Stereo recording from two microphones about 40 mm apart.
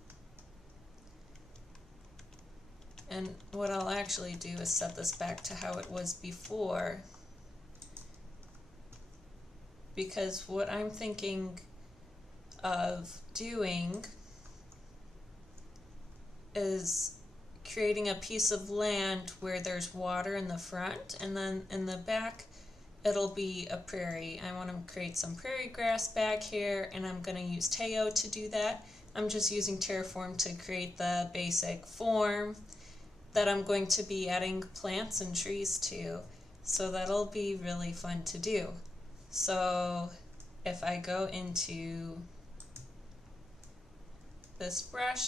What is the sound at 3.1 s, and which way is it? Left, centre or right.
Speech, centre.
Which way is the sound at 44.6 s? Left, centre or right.
Centre.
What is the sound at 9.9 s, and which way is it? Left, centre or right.
Speech, centre.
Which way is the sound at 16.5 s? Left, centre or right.
Centre.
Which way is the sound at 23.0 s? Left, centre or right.
Centre.